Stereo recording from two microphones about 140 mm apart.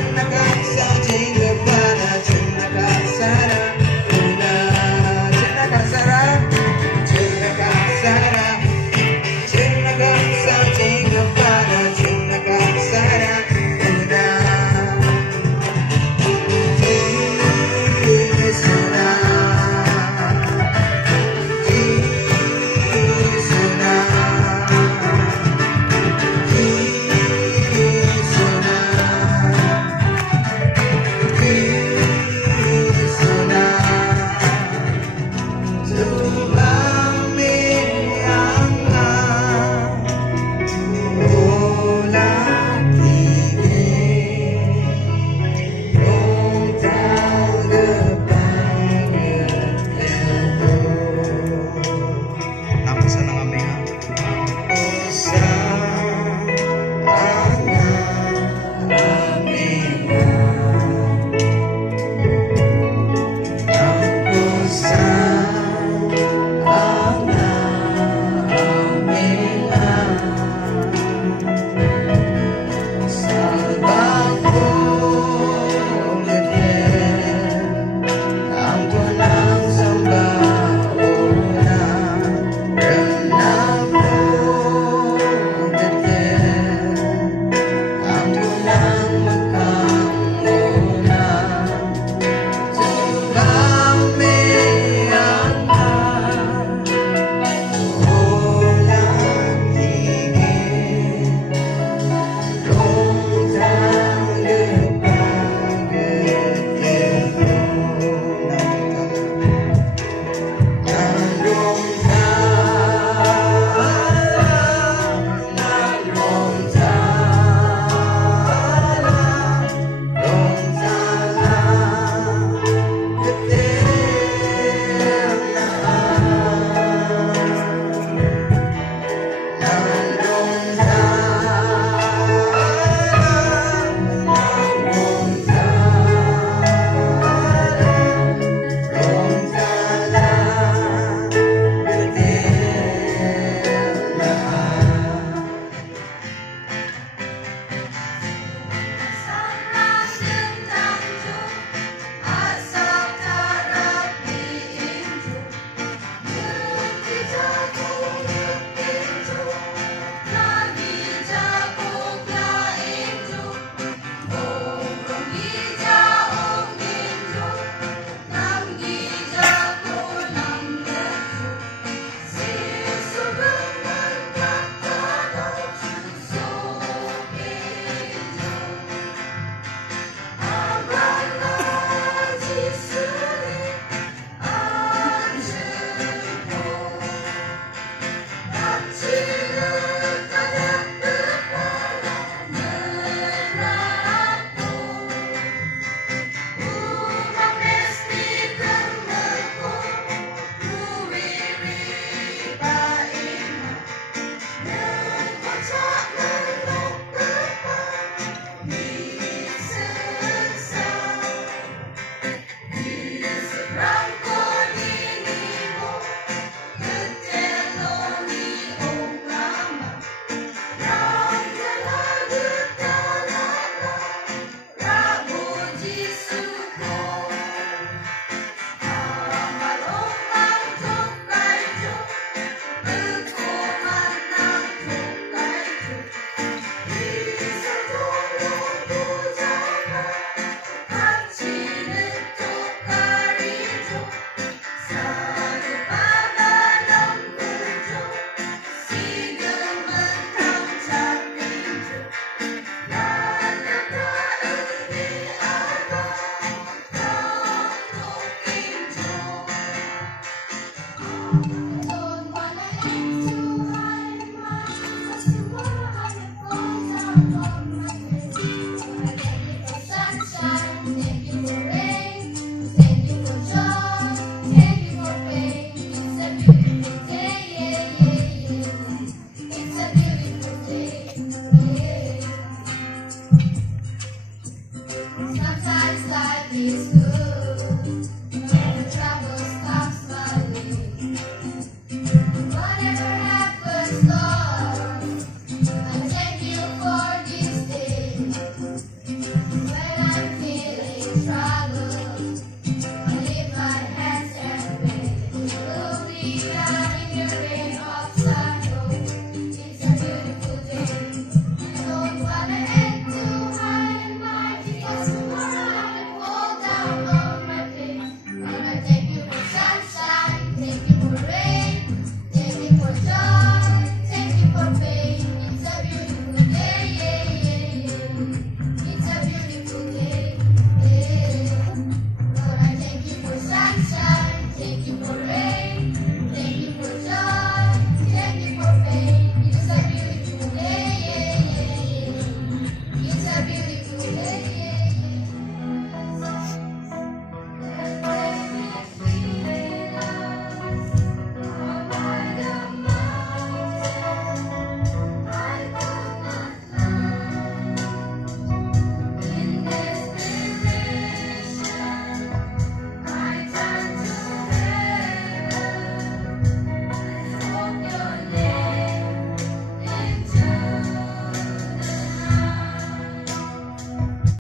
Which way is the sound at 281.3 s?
35° left (ahead or behind).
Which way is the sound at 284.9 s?
35° left (ahead or behind).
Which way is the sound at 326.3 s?
30° left (ahead or behind).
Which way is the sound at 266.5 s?
30° left (ahead or behind).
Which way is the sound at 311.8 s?
35° left (ahead or behind).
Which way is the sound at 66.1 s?
35° left (ahead or behind).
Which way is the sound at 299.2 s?
35° left (ahead or behind).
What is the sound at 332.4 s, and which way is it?
Music, 35° left (ahead or behind).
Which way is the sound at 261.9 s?
30° left (ahead or behind).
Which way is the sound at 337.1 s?
35° left (ahead or behind).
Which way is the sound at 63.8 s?
15° right (ahead or behind).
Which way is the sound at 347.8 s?
35° left (ahead or behind).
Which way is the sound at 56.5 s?
20° left (ahead or behind).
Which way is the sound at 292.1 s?
35° left (ahead or behind).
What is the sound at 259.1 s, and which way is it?
Music, 45° left (ahead or behind).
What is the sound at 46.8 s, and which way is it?
Music, 60° left (ahead or behind).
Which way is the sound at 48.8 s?
70° left (ahead or behind).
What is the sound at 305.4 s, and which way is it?
Music, 35° left (ahead or behind).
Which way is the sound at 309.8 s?
35° left (ahead or behind).